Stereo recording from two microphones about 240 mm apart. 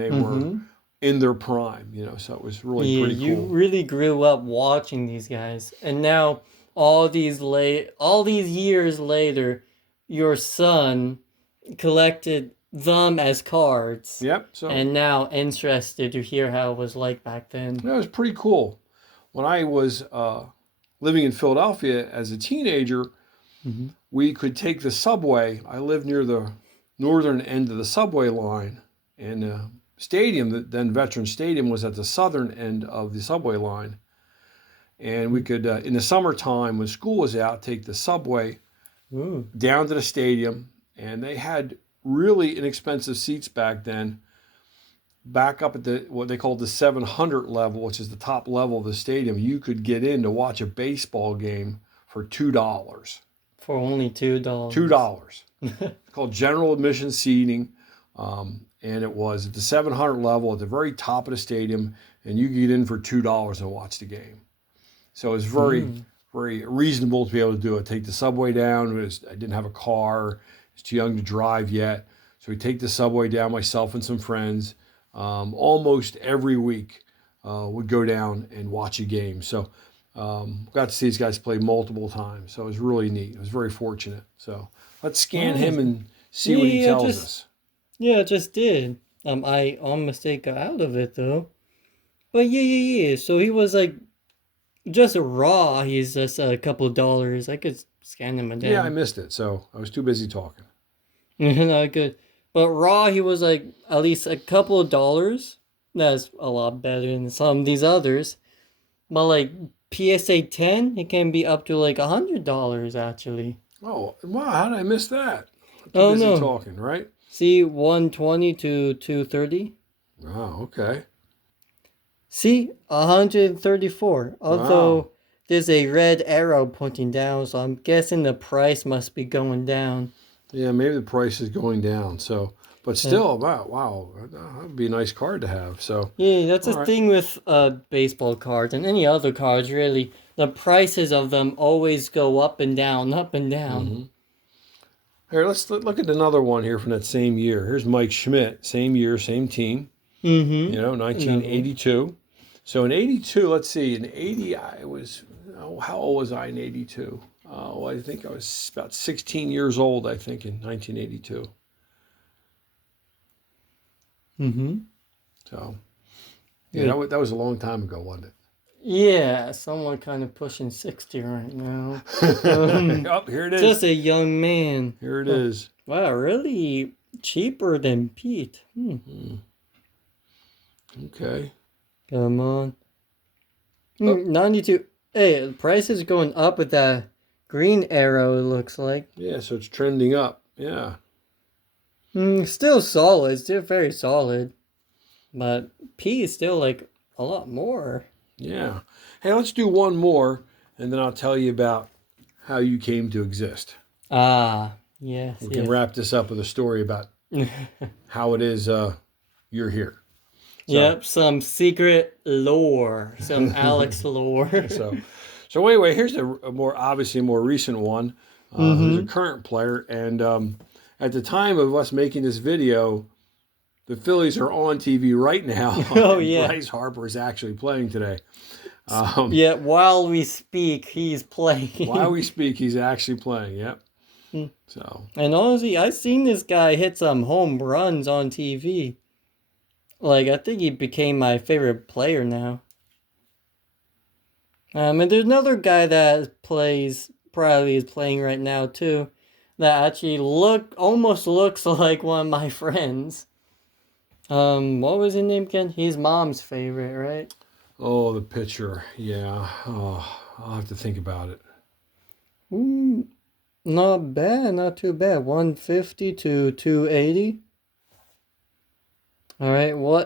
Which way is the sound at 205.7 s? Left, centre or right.
Right.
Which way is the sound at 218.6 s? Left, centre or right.
Centre.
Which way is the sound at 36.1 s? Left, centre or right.
Centre.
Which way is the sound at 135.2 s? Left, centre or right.
Right.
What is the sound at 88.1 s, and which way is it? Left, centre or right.
Speech, left.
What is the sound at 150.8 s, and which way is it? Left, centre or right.
Speech, right.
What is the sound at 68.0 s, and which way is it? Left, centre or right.
Speech, centre.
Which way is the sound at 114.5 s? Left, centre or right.
Centre.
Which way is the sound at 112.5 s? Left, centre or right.
Centre.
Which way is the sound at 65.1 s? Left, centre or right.
Centre.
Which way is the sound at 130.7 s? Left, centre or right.
Centre.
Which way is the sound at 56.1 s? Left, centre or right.
Centre.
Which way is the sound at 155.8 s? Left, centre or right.
Centre.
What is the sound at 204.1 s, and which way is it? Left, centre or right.
Speech, left.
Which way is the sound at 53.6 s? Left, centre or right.
Centre.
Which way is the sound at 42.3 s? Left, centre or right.
Centre.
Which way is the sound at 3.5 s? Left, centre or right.
Centre.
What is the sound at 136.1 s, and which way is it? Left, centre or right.
Speech, left.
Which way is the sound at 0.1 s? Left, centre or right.
Centre.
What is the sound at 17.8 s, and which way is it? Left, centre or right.
Speech, centre.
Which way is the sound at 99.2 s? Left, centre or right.
Centre.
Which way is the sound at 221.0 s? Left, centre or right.
Centre.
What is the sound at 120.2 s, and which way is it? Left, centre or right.
Speech, centre.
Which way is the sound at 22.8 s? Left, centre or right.
Centre.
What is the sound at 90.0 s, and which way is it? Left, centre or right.
Speech, left.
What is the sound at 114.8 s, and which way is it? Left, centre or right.
Speech, centre.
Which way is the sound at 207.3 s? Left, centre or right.
Left.